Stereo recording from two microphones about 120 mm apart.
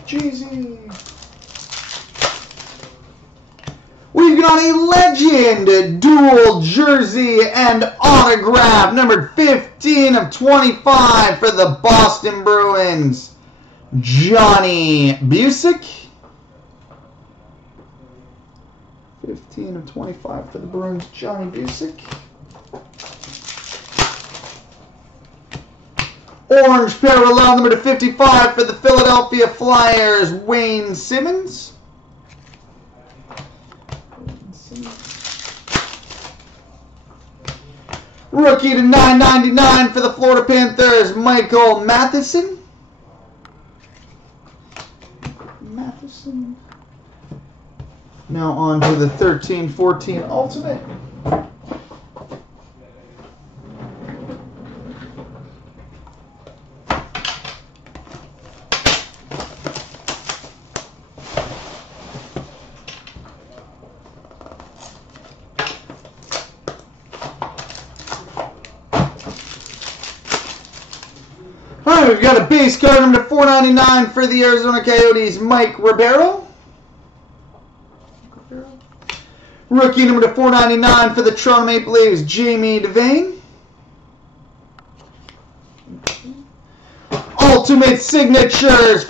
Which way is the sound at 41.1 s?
25° left (ahead or behind).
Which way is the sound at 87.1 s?
20° left (ahead or behind).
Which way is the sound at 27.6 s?
30° left (ahead or behind).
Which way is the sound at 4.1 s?
20° left (ahead or behind).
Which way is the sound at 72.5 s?
30° left (ahead or behind).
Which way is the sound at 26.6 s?
20° left (ahead or behind).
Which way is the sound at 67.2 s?
10° left (ahead or behind).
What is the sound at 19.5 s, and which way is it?
Speech, 25° left (ahead or behind).